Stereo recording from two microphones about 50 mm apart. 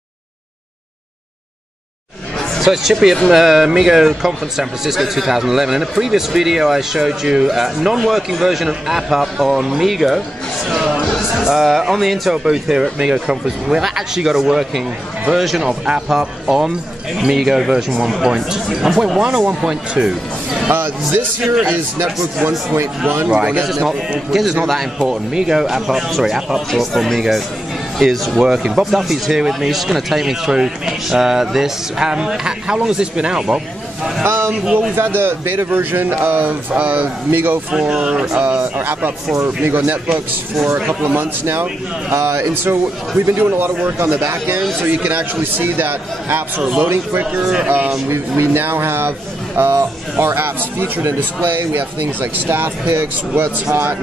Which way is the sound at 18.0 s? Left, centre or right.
Centre.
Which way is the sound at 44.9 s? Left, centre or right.
Right.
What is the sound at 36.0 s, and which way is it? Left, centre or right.
Speech, right.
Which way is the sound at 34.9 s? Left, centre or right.
Right.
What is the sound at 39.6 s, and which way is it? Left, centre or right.
Speech, right.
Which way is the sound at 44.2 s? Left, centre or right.
Right.